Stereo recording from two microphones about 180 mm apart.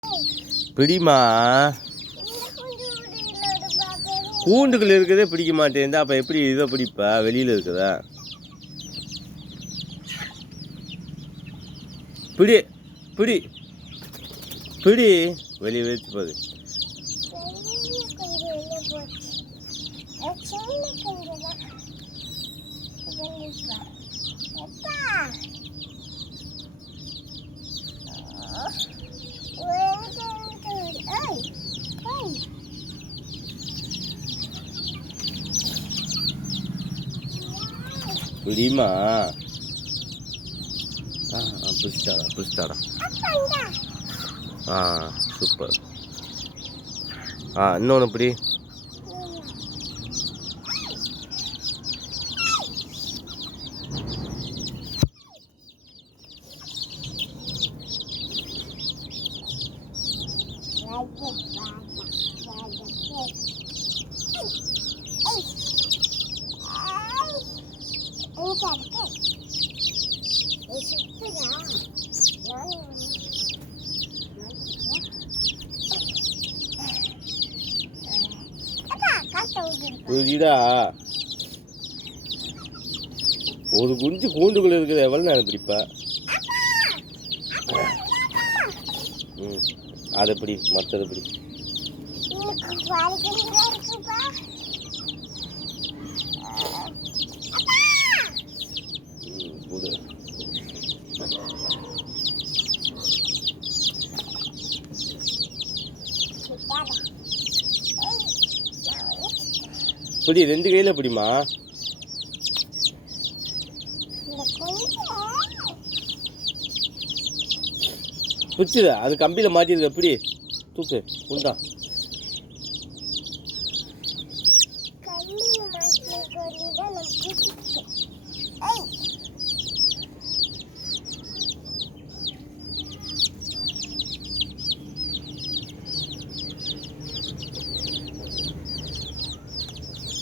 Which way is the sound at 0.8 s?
15° right (ahead or behind).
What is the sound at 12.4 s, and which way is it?
Speech, 10° right (ahead or behind).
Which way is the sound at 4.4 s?
10° right (ahead or behind).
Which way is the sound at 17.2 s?
20° left (ahead or behind).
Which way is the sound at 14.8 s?
20° right (ahead or behind).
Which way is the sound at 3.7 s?
20° left (ahead or behind).